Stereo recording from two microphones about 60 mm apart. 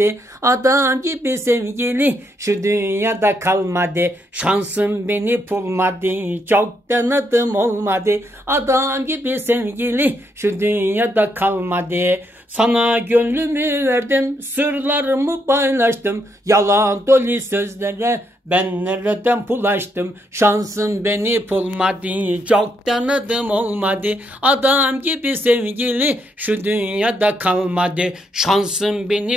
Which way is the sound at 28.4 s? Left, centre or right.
Centre.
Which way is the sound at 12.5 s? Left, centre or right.
Centre.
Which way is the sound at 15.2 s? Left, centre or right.
Right.